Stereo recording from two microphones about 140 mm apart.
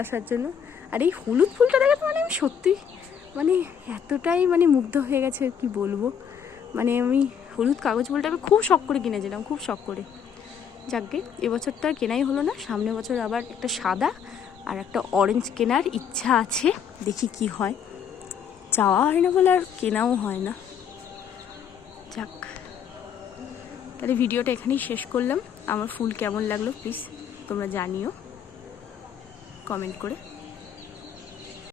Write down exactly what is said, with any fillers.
আসার জন্য। আর এই হলুদ ফুলটা দেখে তো মানে আমি সত্যি মানে এতটাই মানে মুগ্ধ হয়ে গেছে কি বলবো। মানে আমি হলুদ কাগজ ফুলটা আমি খুব শখ করে কিনেছিলাম, খুব শখ করে। যাকে এবছর তো আর কেনাই হলো না, সামনে বছর আবার একটা সাদা আর একটা অরেঞ্জ কেনার ইচ্ছা আছে, দেখি কি হয়। যাওয়া হয় না বলে আর কেনাও হয় না। যাক, তাহলে ভিডিওটা এখানেই শেষ করলাম। আমার ফুল কেমন লাগলো প্লিজ তোমরা জানিও কমেন্ট করে।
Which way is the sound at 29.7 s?
15° left (ahead or behind).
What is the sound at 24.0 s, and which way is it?
A woman's voice, 15° left (ahead or behind).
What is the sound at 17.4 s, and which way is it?
A woman's voice, 15° left (ahead or behind).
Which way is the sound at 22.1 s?
5° left (ahead or behind).